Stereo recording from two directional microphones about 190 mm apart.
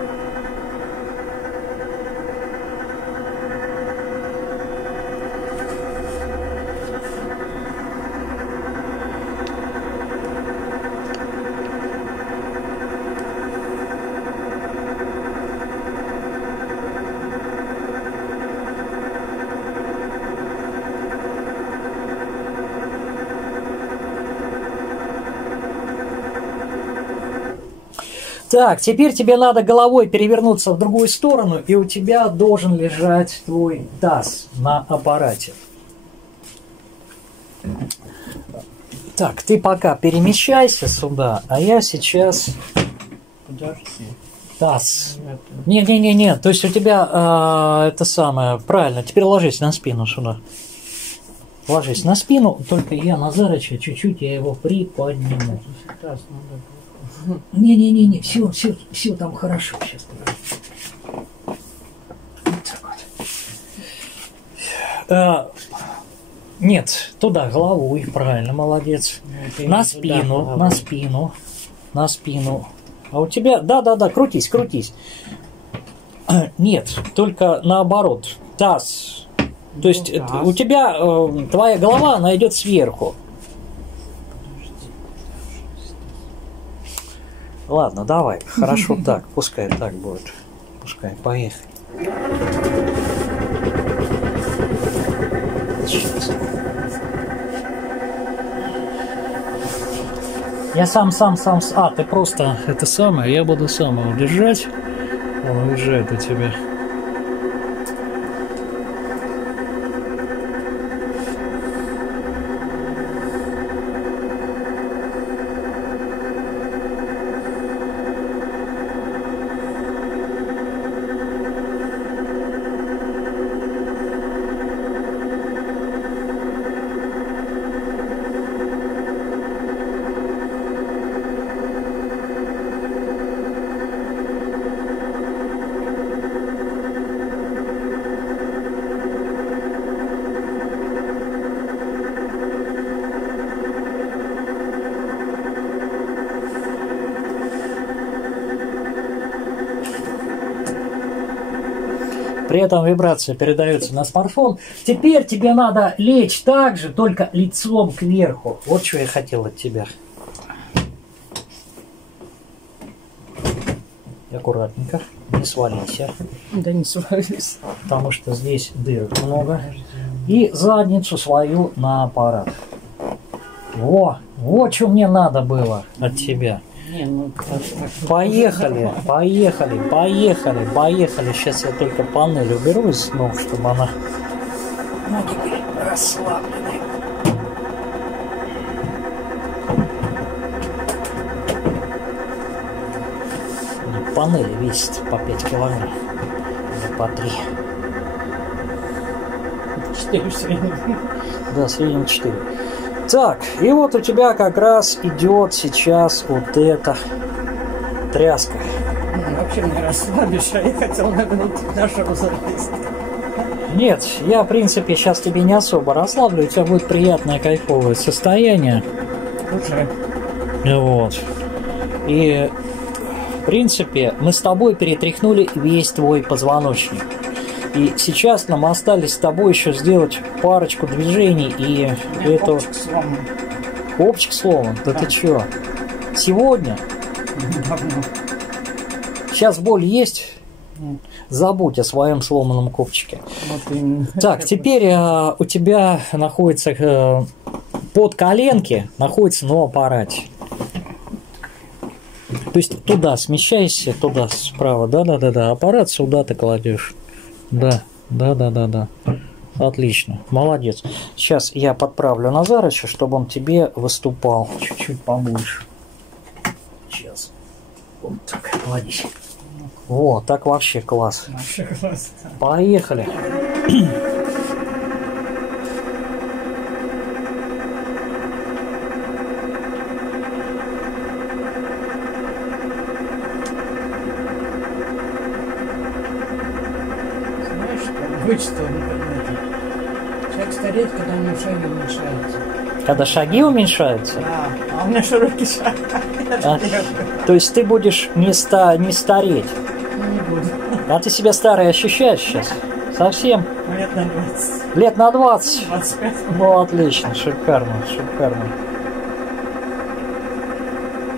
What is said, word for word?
Так, теперь тебе надо головой перевернуться в другую сторону, и у тебя должен лежать твой таз на аппарате. Так, ты пока перемещайся сюда, а я сейчас... Подожди. Таз. Не-не-не-не, то есть у тебя а, это самое, правильно, теперь ложись на спину сюда. Ложись на спину, только я Назарыча чуть-чуть, я его приподниму. Не-не-не-не, все, все, все там хорошо сейчас. Вот так вот. А, нет, туда головой, правильно, молодец. Ну, на спину, туда, на спину, на спину. А у тебя, да-да-да, крутись, крутись. Нет, только наоборот, таз. То есть ну, таз. У тебя, э, твоя голова, она идет сверху. Ладно, давай, хорошо так, пускай так будет. Пускай, поехали. Сейчас. Я сам, сам, сам, а, ты просто это самое, я буду сам его держать. Он уезжает у тебя. При этом вибрация передается на смартфон. Теперь тебе надо лечь так же, только лицом кверху. Вот что я хотел от тебя. Аккуратненько, не свались. Да не свались. Потому что здесь дырок много. И задницу свою на аппарат. Во, вот что мне надо было от тебя. Не, ну, поехали, поехали, поехали, поехали. Сейчас я только панель уберу из ног, чтобы она ноги расслаблены. Панели весит по пять килограмм или по три. четыре в среднем. Да, в среднем четыре. Так, и вот у тебя как раз идет сейчас вот эта тряска. Ну, вообще не расслабишь, а я хотел на минуту на шоу залезть. Нет, я в принципе сейчас тебе не особо расслаблю, у тебя будет приятное кайфовое состояние. Уже. Вот. И в принципе, мы с тобой перетряхнули весь твой позвоночник. И сейчас нам остались с тобой еще сделать парочку движений. И это... Копчик сломан. Копчик сломан? Да, да ты чё? Сегодня? Давно. Сейчас боль есть? Нет. Забудь о своем сломанном копчике. Вот именно. Так, теперь а, у тебя находится а, под коленки, находится на аппарате. То есть туда смещайся, туда справа, да-да-да-да, аппарат сюда ты кладешь. Да, да-да-да-да. Отлично, молодец. Сейчас я подправлю Назарыча, чтобы он тебе выступал чуть-чуть побольше. Сейчас. Вот так, кладись. О, так вообще класс. Вообще класс. Поехали. Вычитал, человек стареет, когда у него шаги уменьшаются. Когда шаги уменьшаются? Да, а у меня широкий шаг. А, то есть ты будешь не, ста, не стареть? Не буду. А ты себя старый ощущаешь сейчас? Совсем? Лет на двадцать. Лет на двадцать? двадцать пять. Ну, отлично, шикарно, шикарно.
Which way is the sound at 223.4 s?
30° left (ahead or behind).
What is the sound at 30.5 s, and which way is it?
Speech, 35° left (ahead or behind).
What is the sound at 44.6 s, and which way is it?
Speech, 40° right (ahead or behind).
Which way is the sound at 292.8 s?
10° right (ahead or behind).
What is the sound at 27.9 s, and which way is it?
Speech, 10° left (ahead or behind).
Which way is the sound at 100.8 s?
15° left (ahead or behind).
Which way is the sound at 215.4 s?
20° left (ahead or behind).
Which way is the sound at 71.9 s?
25° left (ahead or behind).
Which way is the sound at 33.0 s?
20° left (ahead or behind).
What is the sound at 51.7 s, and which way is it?
Speech, 20° left (ahead or behind).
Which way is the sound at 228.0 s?
30° left (ahead or behind).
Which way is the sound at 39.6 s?
10° left (ahead or behind).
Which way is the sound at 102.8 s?
60° left (ahead or behind).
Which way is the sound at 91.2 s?
55° left (ahead or behind).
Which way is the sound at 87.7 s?
15° left (ahead or behind).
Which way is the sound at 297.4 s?
5° right (ahead or behind).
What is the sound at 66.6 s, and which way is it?
Speech, 45° left (ahead or behind).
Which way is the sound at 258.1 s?
45° left (ahead or behind).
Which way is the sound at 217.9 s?
45° left (ahead or behind).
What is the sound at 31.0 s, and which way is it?
Speech, 50° left (ahead or behind).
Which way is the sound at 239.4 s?
20° left (ahead or behind).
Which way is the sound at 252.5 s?
30° left (ahead or behind).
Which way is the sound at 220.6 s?
35° left (ahead or behind).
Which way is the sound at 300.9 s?
5° left (ahead or behind).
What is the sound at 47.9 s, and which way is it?
Speech, 5° left (ahead or behind).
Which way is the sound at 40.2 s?
5° right (ahead or behind).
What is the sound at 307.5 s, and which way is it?
Speech, 5° left (ahead or behind).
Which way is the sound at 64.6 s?
40° left (ahead or behind).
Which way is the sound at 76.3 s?
25° left (ahead or behind).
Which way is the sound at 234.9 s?
20° left (ahead or behind).